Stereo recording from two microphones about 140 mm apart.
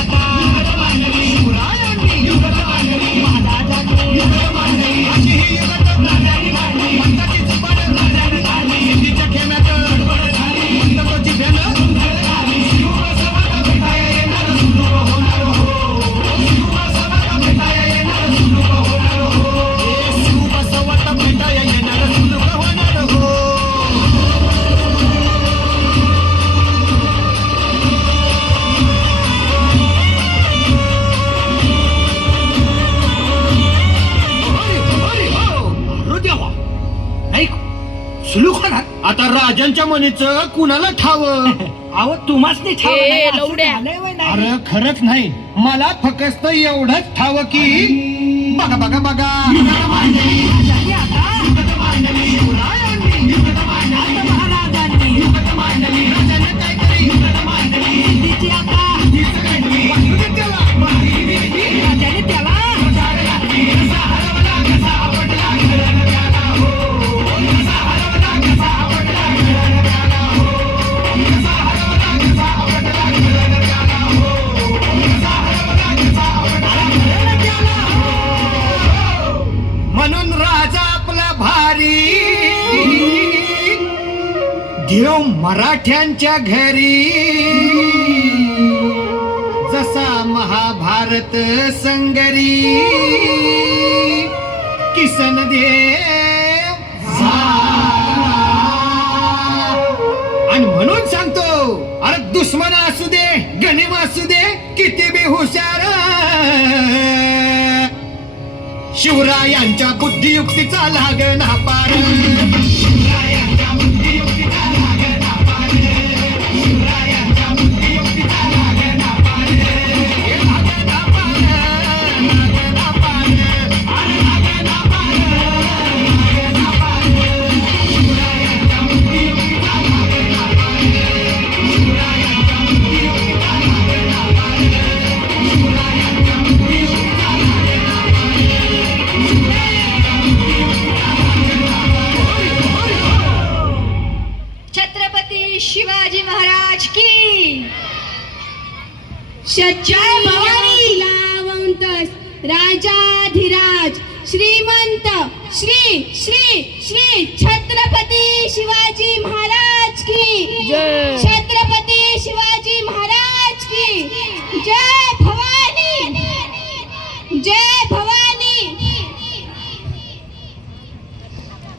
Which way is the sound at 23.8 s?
30° right (ahead or behind).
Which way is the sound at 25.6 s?
50° right (ahead or behind).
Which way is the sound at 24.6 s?
25° right (ahead or behind).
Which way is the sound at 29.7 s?
55° right (ahead or behind).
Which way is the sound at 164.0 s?
25° right (ahead or behind).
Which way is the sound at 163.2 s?
25° right (ahead or behind).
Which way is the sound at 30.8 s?
30° right (ahead or behind).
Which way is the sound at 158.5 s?
60° right (ahead or behind).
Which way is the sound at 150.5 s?
30° right (ahead or behind).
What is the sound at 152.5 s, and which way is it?
Speech, 25° right (ahead or behind).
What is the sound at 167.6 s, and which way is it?
Child singing, 25° right (ahead or behind).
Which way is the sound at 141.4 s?
25° right (ahead or behind).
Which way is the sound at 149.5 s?
30° right (ahead or behind).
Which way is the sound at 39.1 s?
50° right (ahead or behind).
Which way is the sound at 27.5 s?
50° right (ahead or behind).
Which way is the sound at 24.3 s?
45° right (ahead or behind).